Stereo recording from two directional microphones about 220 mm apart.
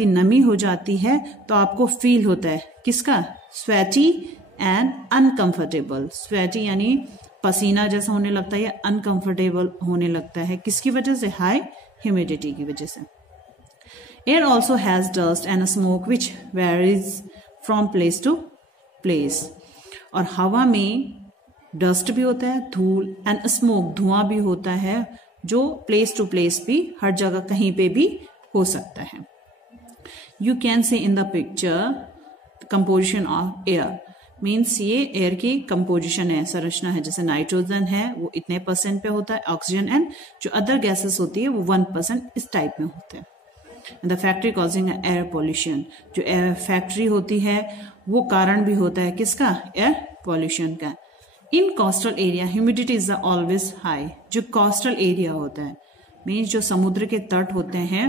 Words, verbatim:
नमी हो जाती है तो आपको फील होता है किसका, स्वेटी एंड अनकंफर्टेबल। स्वेटी यानी पसीना जैसा होने लगता है या अनकंफर्टेबल होने लगता है, किसकी वजह से, हाई ह्यूमिडिटी की वजह से। Air also has dust and smoke which varies from place to place. और हवा में डस्ट भी होता है, धूल, एंड स्मोक धुआं भी होता है, जो प्लेस टू प्लेस भी, हर जगह कहीं पे भी हो सकता है। You can see in the picture composition of air, means ये एयर की कंपोजिशन है, संरचना है। जैसे नाइट्रोजन है वो इतने परसेंट पे होता है, ऑक्सीजन एंड जो अदर गैसेस होती है वो वन परसेंट इस टाइप में होते हैं। The factory causing air pollution, जो एयर फैक्ट्री होती है वो कारण भी होता है किसका, एयर पॉल्यूशन का। इन coastal area humidity is always high, जो कोस्टल एरिया होता है मीन्स जो समुद्र के तट होते हैं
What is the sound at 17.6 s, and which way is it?
A woman's voice, 75° right (ahead or behind).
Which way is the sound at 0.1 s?
65° right (ahead or behind).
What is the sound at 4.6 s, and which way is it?
A woman's voice, 60° right (ahead or behind).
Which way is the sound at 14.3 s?
75° right (ahead or behind).